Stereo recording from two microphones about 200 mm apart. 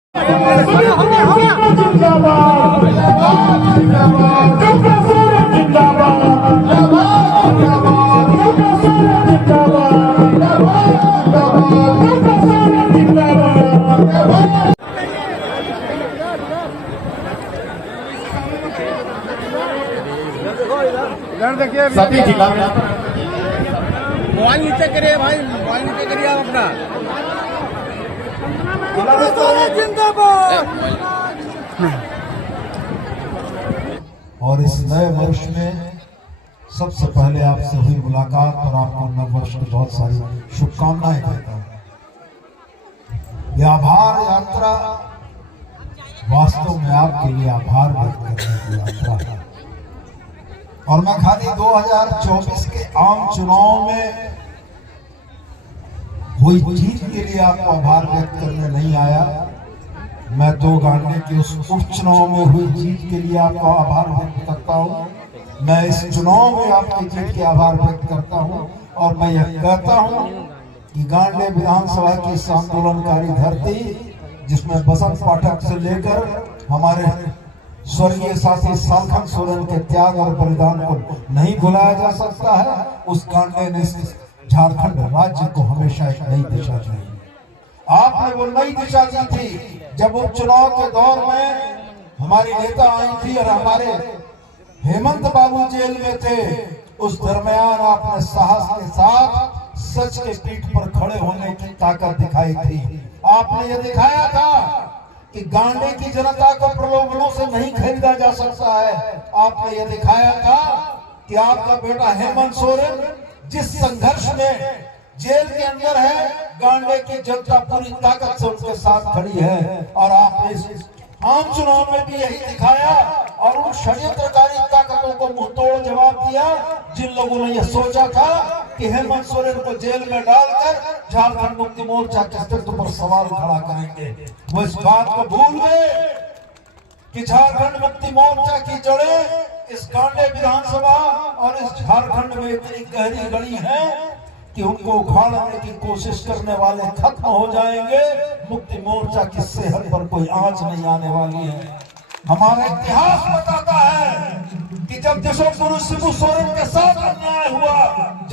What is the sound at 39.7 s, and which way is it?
A man's voice, 30° right (ahead or behind).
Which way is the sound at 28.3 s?
Centre (ahead or behind).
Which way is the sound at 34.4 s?
50° right (ahead or behind).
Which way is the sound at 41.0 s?
50° right (ahead or behind).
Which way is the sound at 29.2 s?
15° left (ahead or behind).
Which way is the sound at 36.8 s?
50° right (ahead or behind).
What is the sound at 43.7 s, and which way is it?
A man's voice, 50° right (ahead or behind).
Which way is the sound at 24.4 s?
45° right (ahead or behind).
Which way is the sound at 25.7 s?
50° right (ahead or behind).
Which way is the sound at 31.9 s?
Centre (ahead or behind).